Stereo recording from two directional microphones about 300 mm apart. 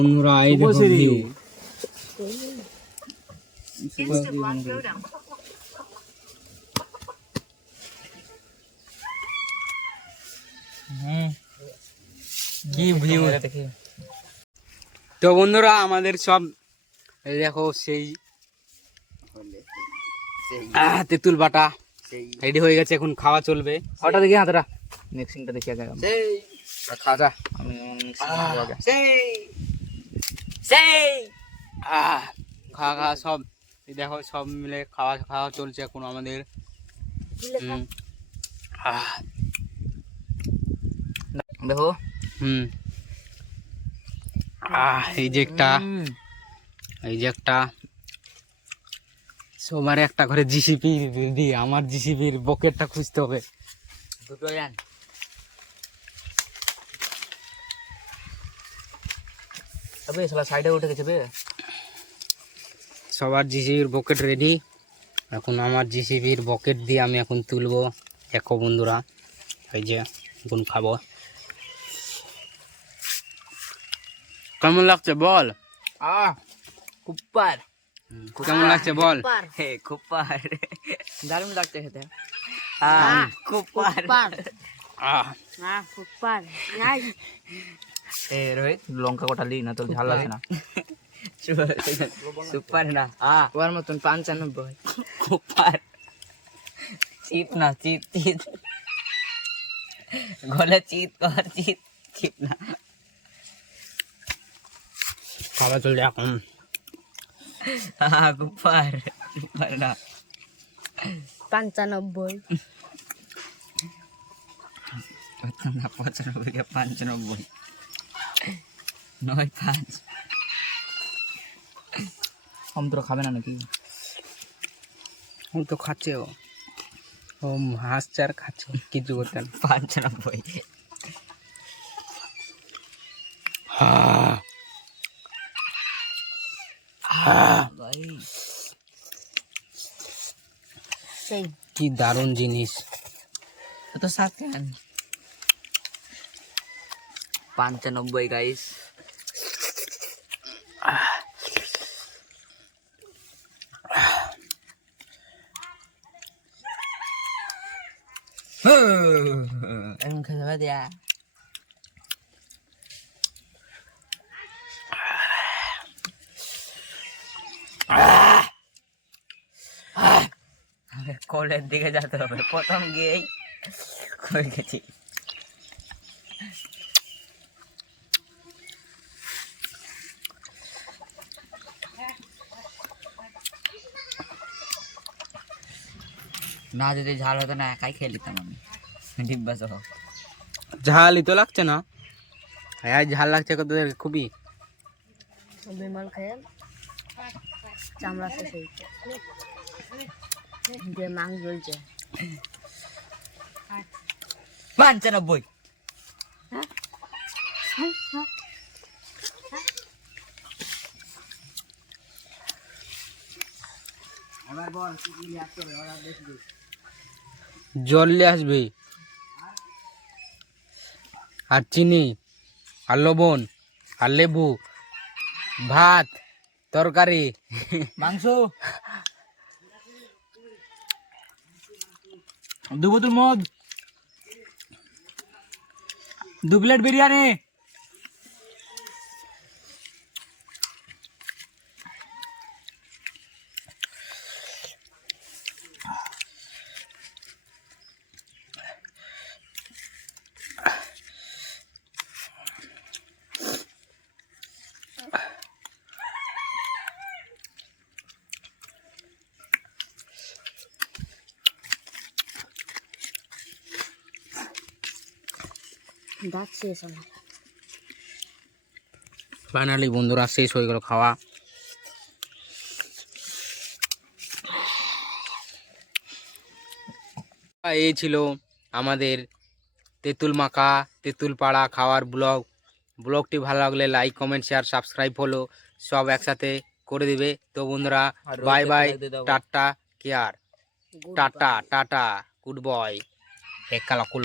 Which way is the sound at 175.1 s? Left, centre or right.
Centre.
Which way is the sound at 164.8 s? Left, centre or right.
Centre.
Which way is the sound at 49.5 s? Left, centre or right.
Centre.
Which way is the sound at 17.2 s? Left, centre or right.
Centre.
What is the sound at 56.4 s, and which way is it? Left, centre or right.
Crumpling, centre.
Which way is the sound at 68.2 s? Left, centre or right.
Centre.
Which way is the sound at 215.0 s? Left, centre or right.
Centre.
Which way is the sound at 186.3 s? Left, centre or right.
Right.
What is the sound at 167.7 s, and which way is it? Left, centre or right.
Groan, right.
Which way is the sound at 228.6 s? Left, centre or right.
Centre.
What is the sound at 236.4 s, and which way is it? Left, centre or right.
A man's voice, centre.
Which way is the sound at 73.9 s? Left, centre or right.
Centre.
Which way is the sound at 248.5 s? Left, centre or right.
Centre.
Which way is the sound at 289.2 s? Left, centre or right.
Centre.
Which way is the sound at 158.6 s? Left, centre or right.
Right.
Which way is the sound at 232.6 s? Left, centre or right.
Centre.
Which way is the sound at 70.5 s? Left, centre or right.
Right.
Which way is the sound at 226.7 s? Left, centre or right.
Centre.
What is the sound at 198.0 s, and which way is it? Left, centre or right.
Speech, centre.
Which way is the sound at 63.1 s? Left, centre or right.
Centre.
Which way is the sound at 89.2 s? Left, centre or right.
Centre.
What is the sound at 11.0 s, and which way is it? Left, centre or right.
Speech, right.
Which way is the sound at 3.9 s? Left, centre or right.
Centre.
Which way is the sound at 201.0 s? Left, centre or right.
Centre.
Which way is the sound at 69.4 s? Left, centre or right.
Centre.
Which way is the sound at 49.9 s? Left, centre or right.
Centre.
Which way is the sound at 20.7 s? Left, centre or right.
Centre.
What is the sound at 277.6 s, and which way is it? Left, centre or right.
Speech, centre.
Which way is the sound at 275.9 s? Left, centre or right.
Centre.